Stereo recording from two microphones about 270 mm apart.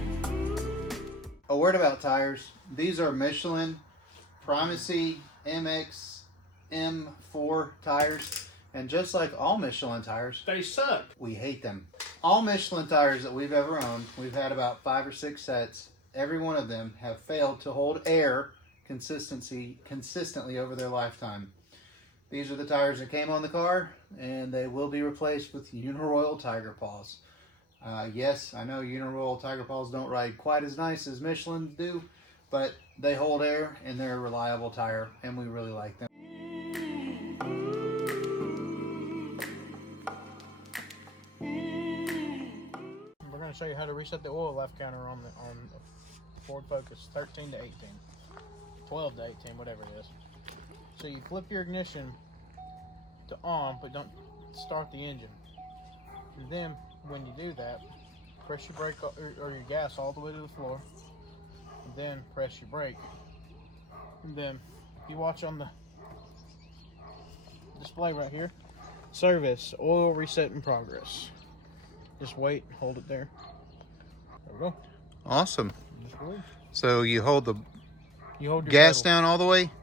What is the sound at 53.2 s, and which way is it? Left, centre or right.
Speech, centre.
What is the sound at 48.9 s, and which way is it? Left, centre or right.
Speech, centre.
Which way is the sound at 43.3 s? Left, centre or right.
Centre.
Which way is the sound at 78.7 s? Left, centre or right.
Centre.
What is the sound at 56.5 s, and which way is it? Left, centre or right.
Speech, centre.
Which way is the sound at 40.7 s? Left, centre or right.
Centre.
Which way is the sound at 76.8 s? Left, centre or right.
Centre.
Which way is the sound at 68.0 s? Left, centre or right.
Centre.